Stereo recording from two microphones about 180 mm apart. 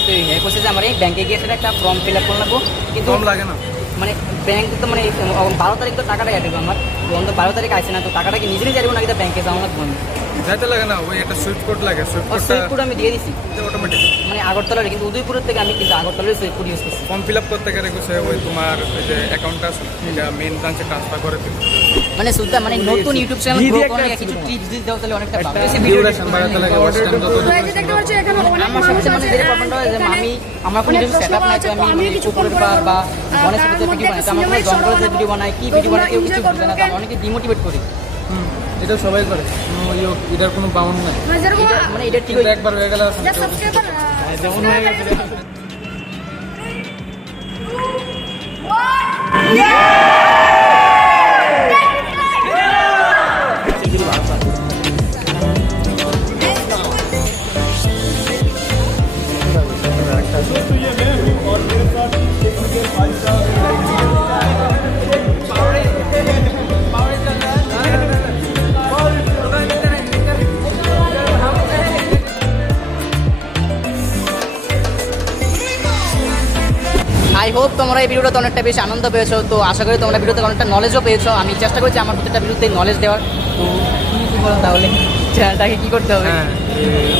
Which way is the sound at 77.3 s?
Centre (ahead or behind).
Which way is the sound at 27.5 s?
55° right (ahead or behind).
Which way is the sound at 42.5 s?
25° right (ahead or behind).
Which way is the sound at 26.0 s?
20° right (ahead or behind).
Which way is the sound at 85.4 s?
5° left (ahead or behind).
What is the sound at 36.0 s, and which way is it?
Speech, 55° right (ahead or behind).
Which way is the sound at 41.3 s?
55° right (ahead or behind).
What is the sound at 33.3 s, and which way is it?
Speech, 50° right (ahead or behind).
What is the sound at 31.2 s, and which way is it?
Speech, 45° right (ahead or behind).